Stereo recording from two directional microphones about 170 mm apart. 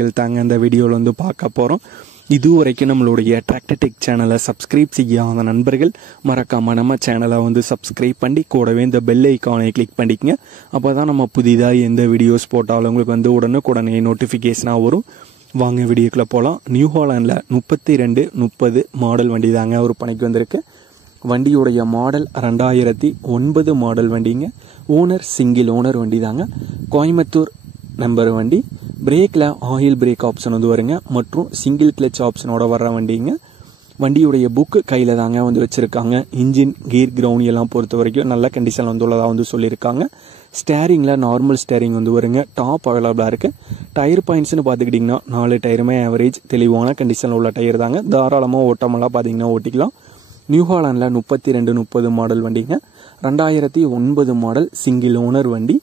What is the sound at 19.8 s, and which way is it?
Speech, 25° right (ahead or behind).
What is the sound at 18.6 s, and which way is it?
Speech, 50° right (ahead or behind).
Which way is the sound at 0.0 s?
60° right (ahead or behind).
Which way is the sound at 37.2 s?
35° right (ahead or behind).